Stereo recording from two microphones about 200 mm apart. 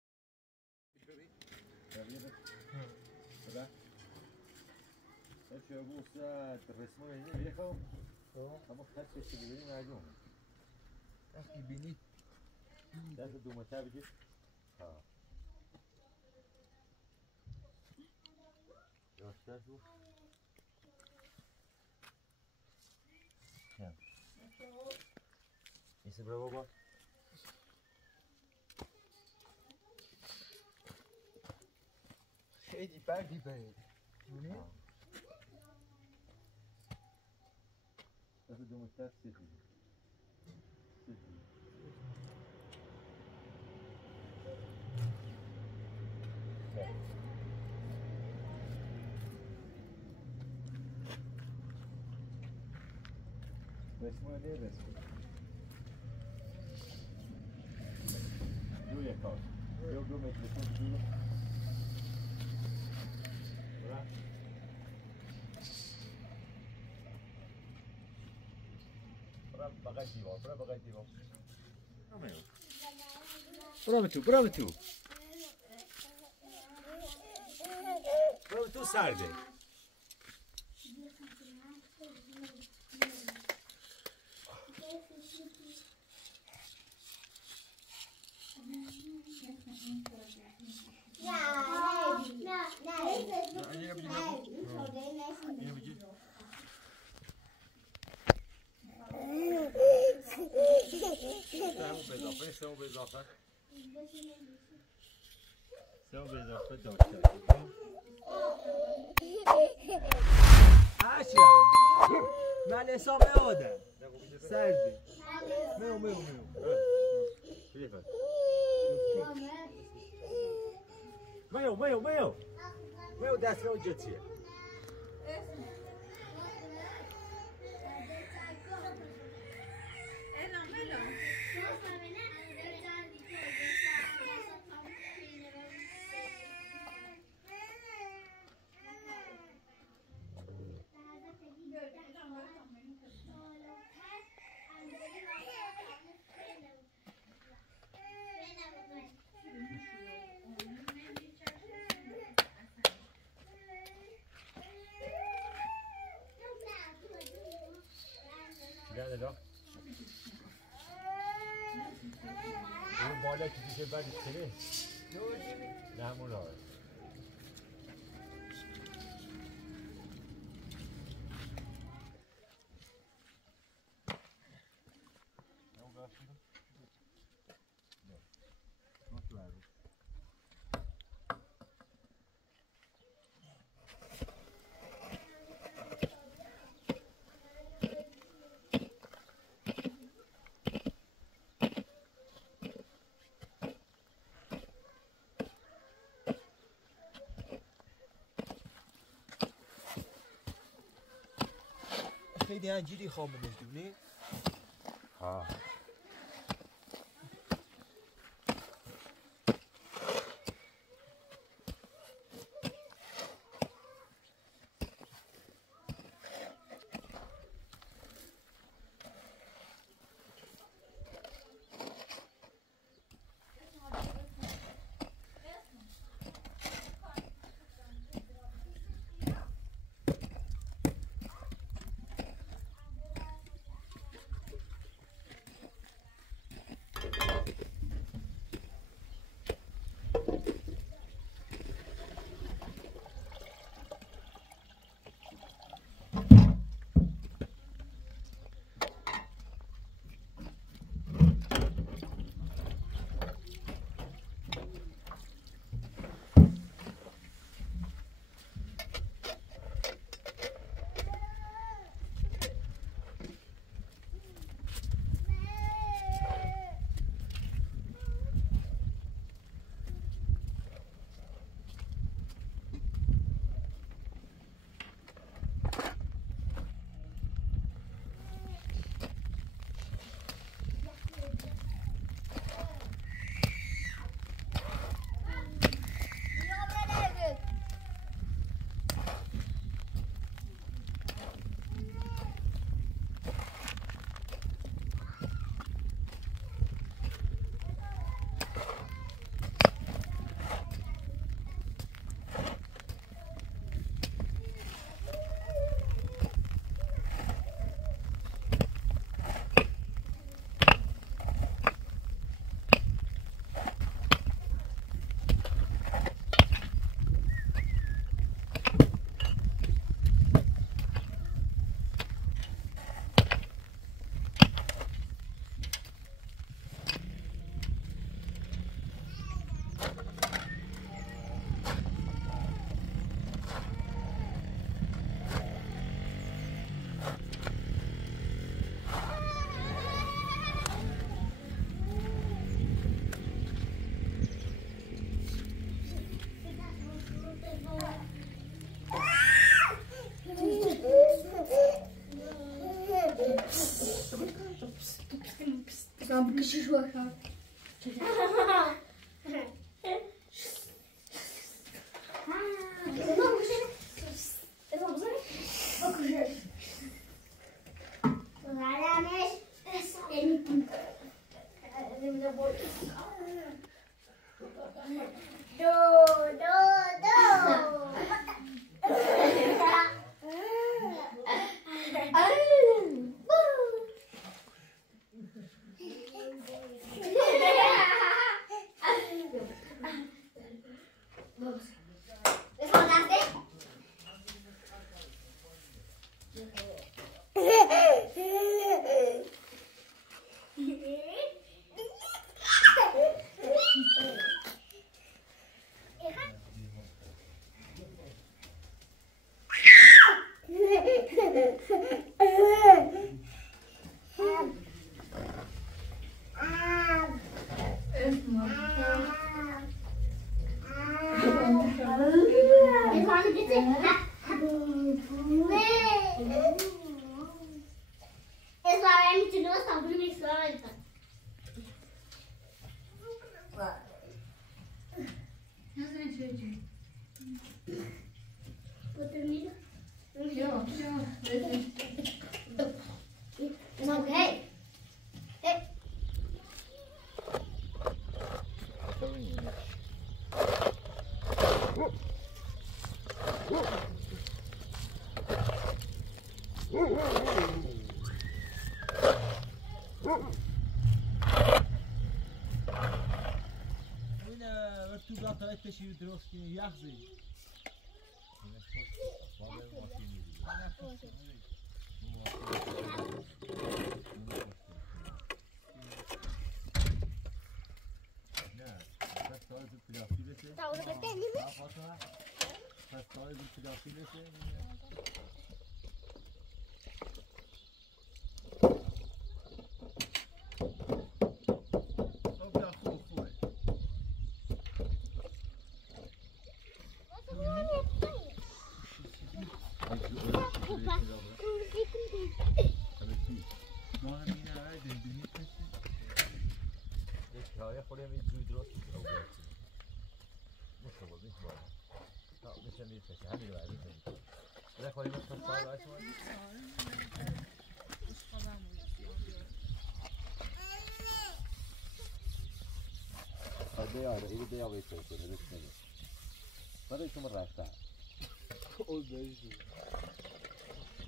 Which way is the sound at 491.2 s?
20° left (ahead or behind).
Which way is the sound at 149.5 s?
50° left (ahead or behind).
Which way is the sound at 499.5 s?
5° left (ahead or behind).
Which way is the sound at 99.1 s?
20° left (ahead or behind).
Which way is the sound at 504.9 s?
15° left (ahead or behind).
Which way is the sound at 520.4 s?
50° left (ahead or behind).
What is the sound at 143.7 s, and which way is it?
Children playing, 35° left (ahead or behind).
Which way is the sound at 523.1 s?
15° left (ahead or behind).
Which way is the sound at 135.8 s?
45° left (ahead or behind).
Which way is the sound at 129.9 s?
70° left (ahead or behind).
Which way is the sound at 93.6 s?
25° left (ahead or behind).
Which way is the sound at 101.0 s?
25° left (ahead or behind).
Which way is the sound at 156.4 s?
40° left (ahead or behind).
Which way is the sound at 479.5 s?
55° right (ahead or behind).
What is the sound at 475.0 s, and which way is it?
Vehicle, 10° left (ahead or behind).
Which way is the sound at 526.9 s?
20° left (ahead or behind).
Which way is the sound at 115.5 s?
15° left (ahead or behind).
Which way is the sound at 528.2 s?
20° left (ahead or behind).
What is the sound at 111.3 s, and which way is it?
Speech, centre (ahead or behind).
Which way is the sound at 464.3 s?
60° right (ahead or behind).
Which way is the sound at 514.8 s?
Centre (ahead or behind).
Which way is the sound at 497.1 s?
5° left (ahead or behind).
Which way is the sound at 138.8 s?
35° left (ahead or behind).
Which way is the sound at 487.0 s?
35° left (ahead or behind).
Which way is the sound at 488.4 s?
20° left (ahead or behind).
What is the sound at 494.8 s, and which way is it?
Rowboat, 35° left (ahead or behind).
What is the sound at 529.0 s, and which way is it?
Speech, 45° left (ahead or behind).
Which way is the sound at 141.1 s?
35° left (ahead or behind).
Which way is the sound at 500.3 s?
5° left (ahead or behind).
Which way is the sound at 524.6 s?
20° left (ahead or behind).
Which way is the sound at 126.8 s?
60° left (ahead or behind).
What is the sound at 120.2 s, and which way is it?
Baby cry, 15° left (ahead or behind).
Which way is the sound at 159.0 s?
25° right (ahead or behind).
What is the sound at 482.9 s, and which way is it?
Speech, 50° right (ahead or behind).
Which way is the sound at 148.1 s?
55° left (ahead or behind).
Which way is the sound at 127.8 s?
60° left (ahead or behind).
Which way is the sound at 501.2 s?
25° left (ahead or behind).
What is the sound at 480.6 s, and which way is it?
Speech, 10° left (ahead or behind).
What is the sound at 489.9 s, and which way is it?
Mechanisms, 55° left (ahead or behind).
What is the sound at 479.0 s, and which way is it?
Sewing machine, 40° right (ahead or behind).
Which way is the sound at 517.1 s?
Centre (ahead or behind).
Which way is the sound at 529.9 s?
45° left (ahead or behind).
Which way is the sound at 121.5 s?
35° right (ahead or behind).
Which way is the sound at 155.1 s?
40° left (ahead or behind).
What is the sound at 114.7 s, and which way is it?
A child's voice, 15° left (ahead or behind).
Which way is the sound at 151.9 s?
50° left (ahead or behind).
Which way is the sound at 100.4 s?
Centre (ahead or behind).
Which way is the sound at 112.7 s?
50° right (ahead or behind).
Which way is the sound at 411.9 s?
10° left (ahead or behind).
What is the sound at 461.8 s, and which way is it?
Wild animals, 70° left (ahead or behind).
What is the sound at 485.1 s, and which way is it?
Mechanisms, 50° left (ahead or behind).